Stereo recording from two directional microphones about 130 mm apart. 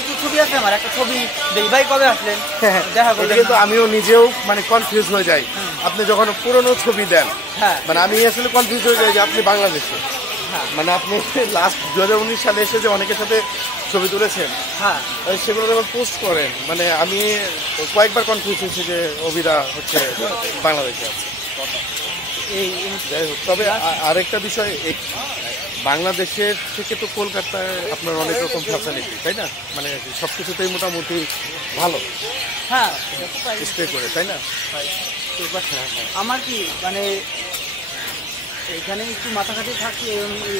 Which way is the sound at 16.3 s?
25° left (ahead or behind).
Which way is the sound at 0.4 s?
10° left (ahead or behind).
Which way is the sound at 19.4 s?
20° left (ahead or behind).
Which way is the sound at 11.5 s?
20° left (ahead or behind).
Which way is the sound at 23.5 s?
20° left (ahead or behind).